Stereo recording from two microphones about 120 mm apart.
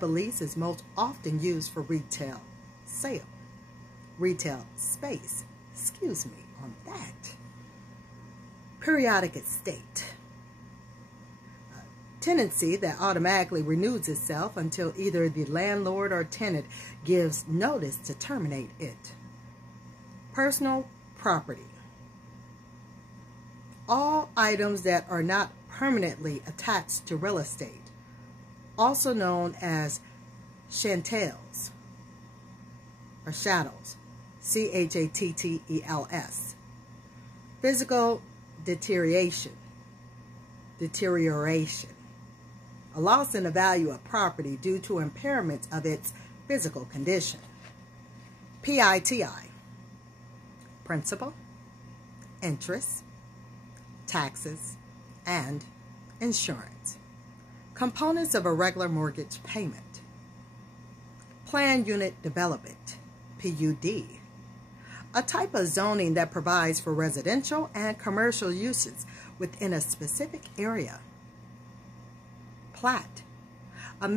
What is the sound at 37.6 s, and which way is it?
Speech, 20° right (ahead or behind).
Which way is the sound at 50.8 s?
20° right (ahead or behind).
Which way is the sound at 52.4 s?
15° right (ahead or behind).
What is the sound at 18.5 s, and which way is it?
Speech, 20° right (ahead or behind).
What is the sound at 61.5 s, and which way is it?
A woman's voice, 20° right (ahead or behind).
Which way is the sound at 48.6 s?
20° right (ahead or behind).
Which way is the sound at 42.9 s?
20° right (ahead or behind).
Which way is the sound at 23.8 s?
15° right (ahead or behind).